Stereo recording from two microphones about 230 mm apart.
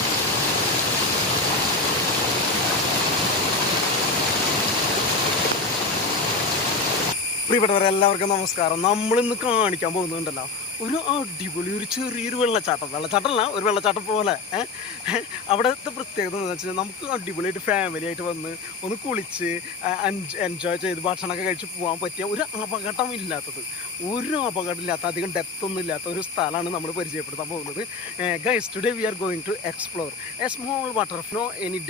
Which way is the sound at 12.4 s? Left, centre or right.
Left.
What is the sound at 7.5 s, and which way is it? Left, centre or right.
Speech, left.